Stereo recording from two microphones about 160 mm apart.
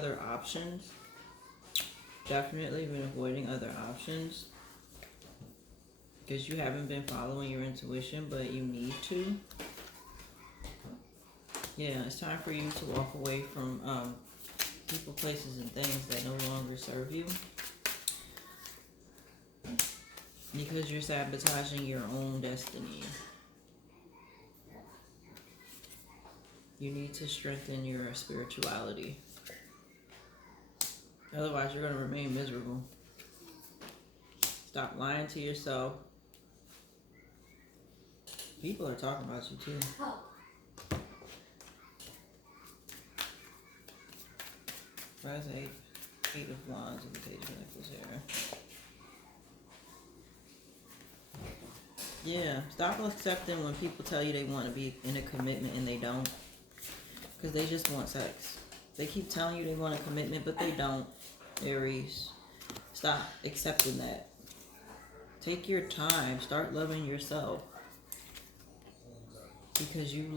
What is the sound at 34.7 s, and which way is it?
Speech, 35° left (ahead or behind).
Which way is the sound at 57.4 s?
30° left (ahead or behind).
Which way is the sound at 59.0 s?
30° left (ahead or behind).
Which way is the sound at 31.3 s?
40° left (ahead or behind).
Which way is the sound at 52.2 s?
35° left (ahead or behind).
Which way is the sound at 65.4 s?
35° left (ahead or behind).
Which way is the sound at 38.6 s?
35° left (ahead or behind).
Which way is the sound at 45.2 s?
35° left (ahead or behind).